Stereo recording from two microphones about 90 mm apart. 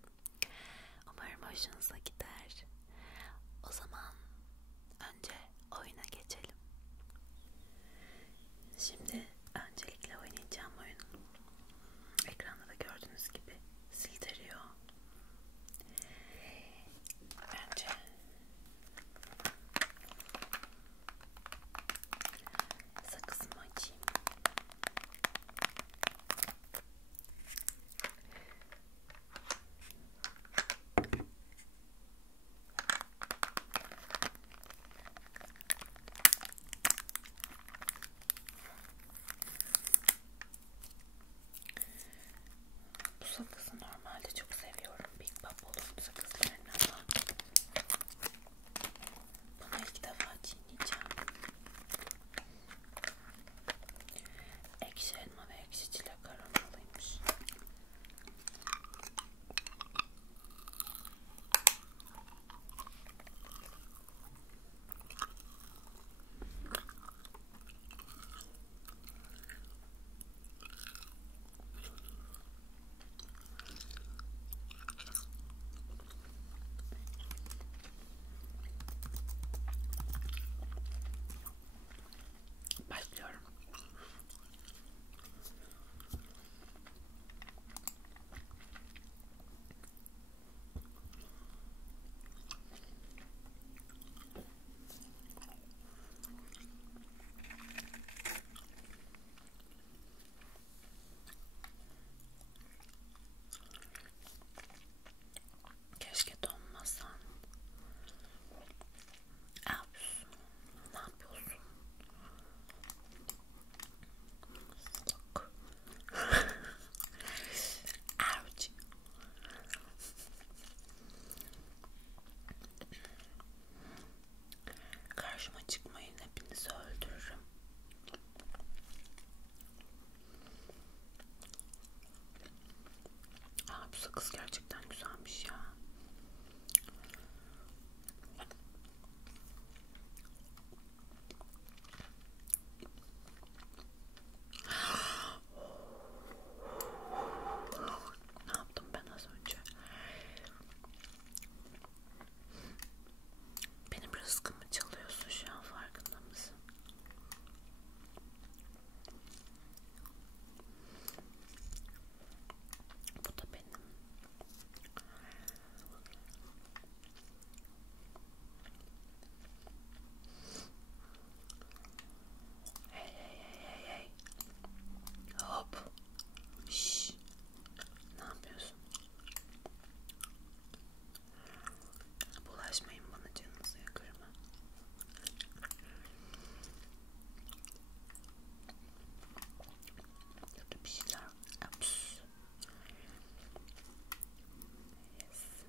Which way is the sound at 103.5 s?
5° right (ahead or behind).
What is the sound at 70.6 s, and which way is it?
Chewing, 15° right (ahead or behind).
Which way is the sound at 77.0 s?
40° right (ahead or behind).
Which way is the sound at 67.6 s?
25° right (ahead or behind).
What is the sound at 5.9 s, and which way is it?
Whispering, 5° left (ahead or behind).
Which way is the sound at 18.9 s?
25° right (ahead or behind).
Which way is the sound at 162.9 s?
5° right (ahead or behind).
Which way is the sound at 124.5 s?
5° right (ahead or behind).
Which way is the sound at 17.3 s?
35° right (ahead or behind).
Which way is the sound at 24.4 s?
5° left (ahead or behind).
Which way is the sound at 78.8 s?
30° right (ahead or behind).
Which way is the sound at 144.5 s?
5° right (ahead or behind).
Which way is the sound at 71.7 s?
15° right (ahead or behind).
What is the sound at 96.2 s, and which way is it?
Squish, 5° right (ahead or behind).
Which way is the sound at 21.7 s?
15° right (ahead or behind).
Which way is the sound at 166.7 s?
40° left (ahead or behind).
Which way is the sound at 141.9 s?
5° right (ahead or behind).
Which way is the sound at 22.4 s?
25° right (ahead or behind).